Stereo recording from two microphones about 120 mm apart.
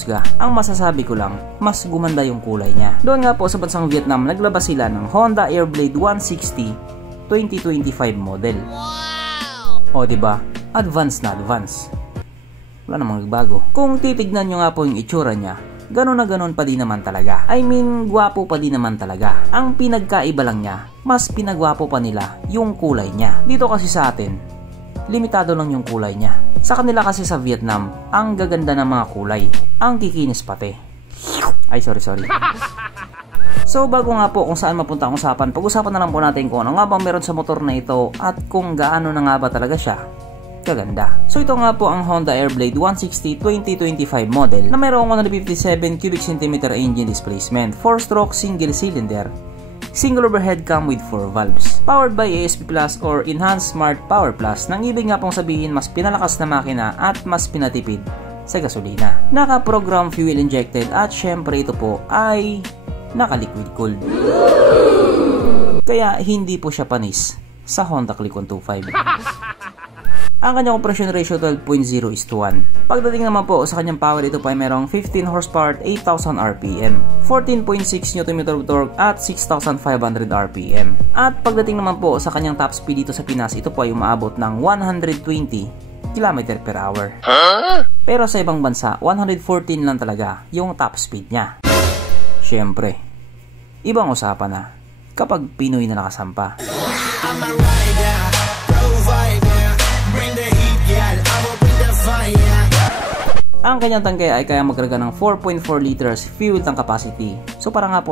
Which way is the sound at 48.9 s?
40° right (ahead or behind).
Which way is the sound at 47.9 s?
25° right (ahead or behind).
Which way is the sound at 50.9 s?
40° right (ahead or behind).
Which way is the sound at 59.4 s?
50° right (ahead or behind).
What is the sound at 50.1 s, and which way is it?
Speech, 30° right (ahead or behind).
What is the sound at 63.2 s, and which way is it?
Speech, 55° right (ahead or behind).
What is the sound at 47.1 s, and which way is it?
Speech, 50° right (ahead or behind).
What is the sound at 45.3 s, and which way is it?
Speech, 50° right (ahead or behind).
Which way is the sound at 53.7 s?
35° right (ahead or behind).